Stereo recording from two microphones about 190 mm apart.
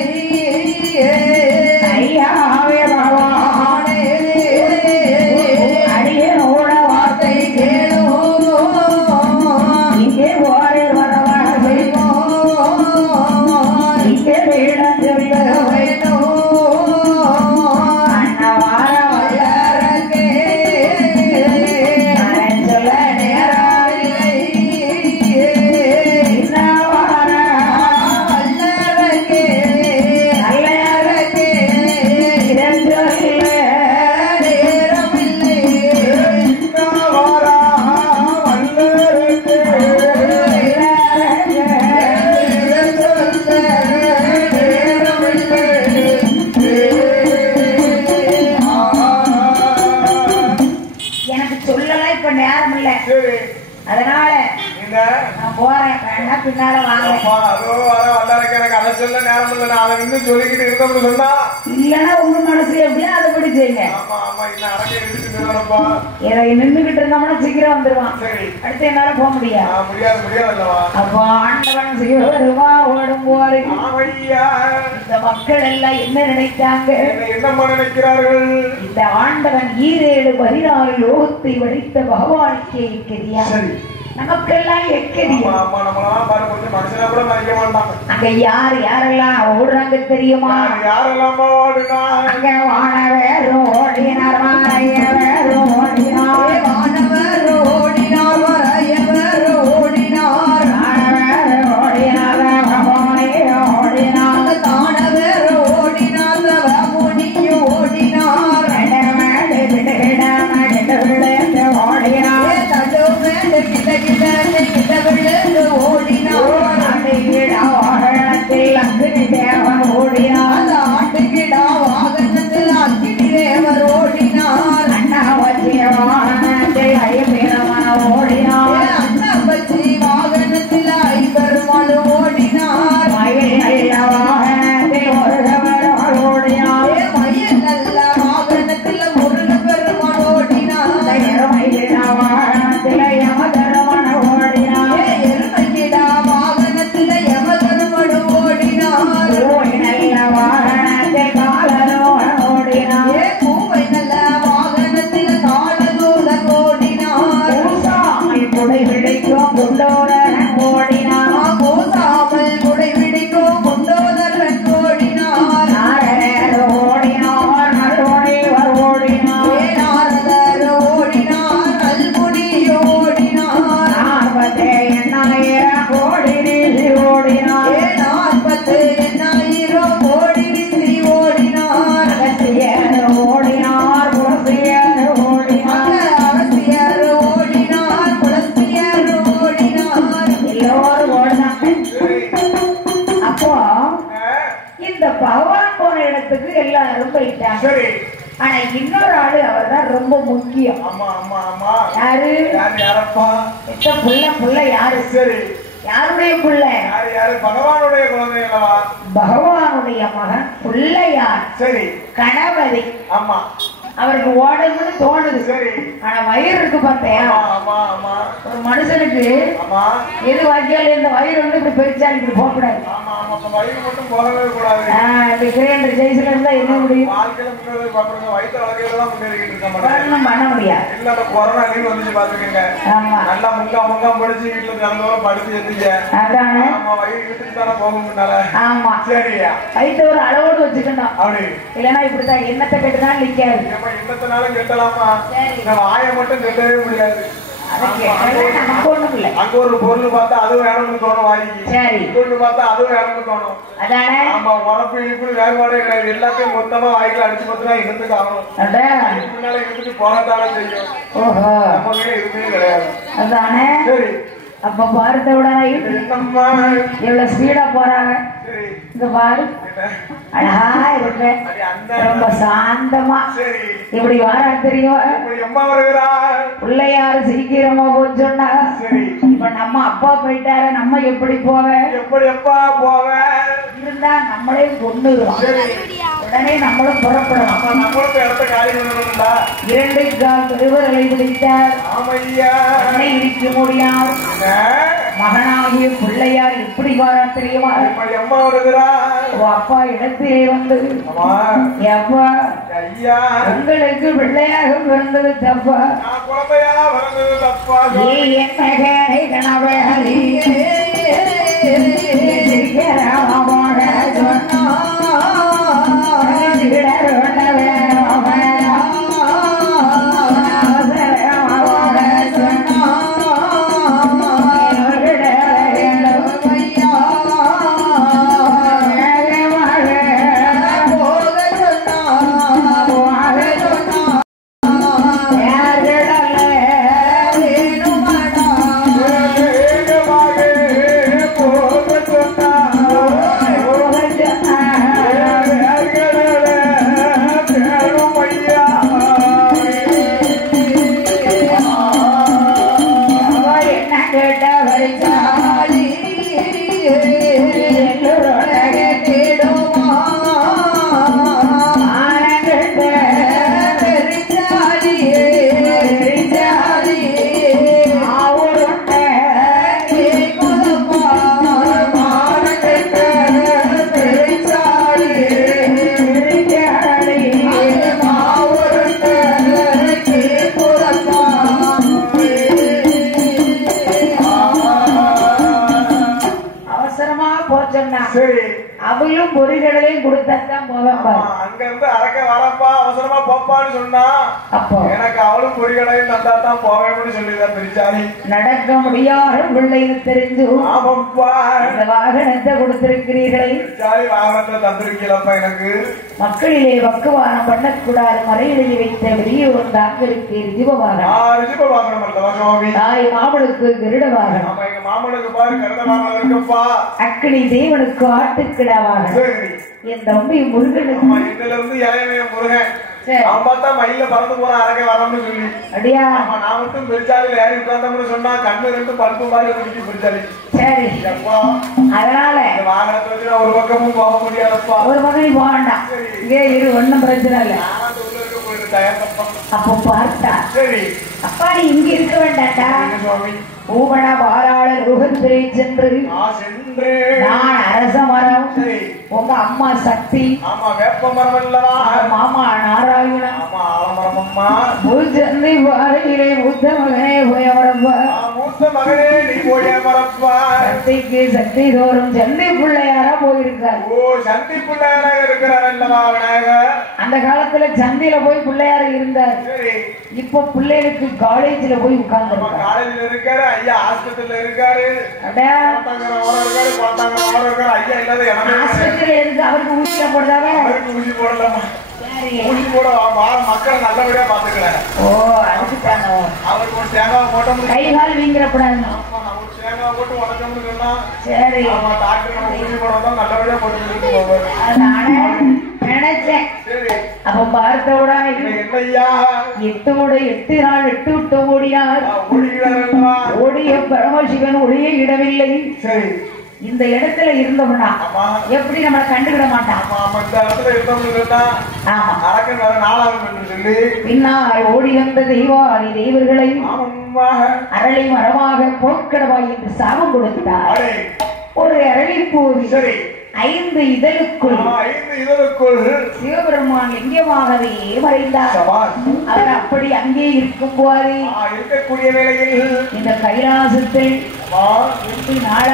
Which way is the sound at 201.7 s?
20° left (ahead or behind).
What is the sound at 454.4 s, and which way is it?
Speech, 10° left (ahead or behind).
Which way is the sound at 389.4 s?
10° left (ahead or behind).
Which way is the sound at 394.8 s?
15° left (ahead or behind).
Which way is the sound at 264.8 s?
30° left (ahead or behind).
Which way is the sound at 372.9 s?
10° left (ahead or behind).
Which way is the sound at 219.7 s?
20° left (ahead or behind).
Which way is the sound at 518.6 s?
25° left (ahead or behind).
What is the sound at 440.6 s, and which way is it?
A man's voice, 15° left (ahead or behind).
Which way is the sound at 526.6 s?
20° left (ahead or behind).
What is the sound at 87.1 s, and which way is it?
A woman's voice, 20° left (ahead or behind).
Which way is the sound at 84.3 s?
15° left (ahead or behind).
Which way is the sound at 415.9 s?
10° left (ahead or behind).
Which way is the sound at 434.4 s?
25° left (ahead or behind).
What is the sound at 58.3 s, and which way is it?
A woman's voice, 10° left (ahead or behind).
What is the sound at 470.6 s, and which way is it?
Speech, 10° left (ahead or behind).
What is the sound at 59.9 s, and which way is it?
Speech, 25° left (ahead or behind).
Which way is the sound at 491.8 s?
10° left (ahead or behind).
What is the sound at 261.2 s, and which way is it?
Speech, 25° left (ahead or behind).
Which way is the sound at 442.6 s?
15° left (ahead or behind).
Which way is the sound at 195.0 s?
15° left (ahead or behind).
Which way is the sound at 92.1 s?
20° left (ahead or behind).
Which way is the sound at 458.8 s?
20° left (ahead or behind).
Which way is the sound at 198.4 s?
10° left (ahead or behind).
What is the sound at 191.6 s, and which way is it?
Music, 10° left (ahead or behind).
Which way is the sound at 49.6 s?
10° left (ahead or behind).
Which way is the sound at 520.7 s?
5° left (ahead or behind).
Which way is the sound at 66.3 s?
15° left (ahead or behind).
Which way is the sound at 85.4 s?
25° left (ahead or behind).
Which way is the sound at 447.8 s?
20° left (ahead or behind).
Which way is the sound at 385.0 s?
10° left (ahead or behind).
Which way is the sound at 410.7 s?
30° left (ahead or behind).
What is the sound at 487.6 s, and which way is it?
Speech, 10° left (ahead or behind).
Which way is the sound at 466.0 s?
10° left (ahead or behind).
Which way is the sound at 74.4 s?
20° left (ahead or behind).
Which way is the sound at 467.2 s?
10° left (ahead or behind).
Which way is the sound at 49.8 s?
25° left (ahead or behind).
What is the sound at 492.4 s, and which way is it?
Speech, 25° left (ahead or behind).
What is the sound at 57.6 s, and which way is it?
Speech, 25° left (ahead or behind).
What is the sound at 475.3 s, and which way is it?
Speech, 15° left (ahead or behind).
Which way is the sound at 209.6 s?
15° left (ahead or behind).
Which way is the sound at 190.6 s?
20° left (ahead or behind).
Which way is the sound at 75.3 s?
10° left (ahead or behind).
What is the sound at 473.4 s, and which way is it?
Speech, 10° left (ahead or behind).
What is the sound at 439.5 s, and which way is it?
A man's voice, 25° left (ahead or behind).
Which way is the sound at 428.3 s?
10° left (ahead or behind).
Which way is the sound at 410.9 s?
15° left (ahead or behind).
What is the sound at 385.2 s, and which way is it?
Music, 25° left (ahead or behind).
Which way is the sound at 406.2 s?
10° left (ahead or behind).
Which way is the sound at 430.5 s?
10° left (ahead or behind).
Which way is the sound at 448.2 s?
10° left (ahead or behind).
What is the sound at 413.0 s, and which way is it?
Speech, 20° left (ahead or behind).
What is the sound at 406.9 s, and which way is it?
Speech, 25° left (ahead or behind).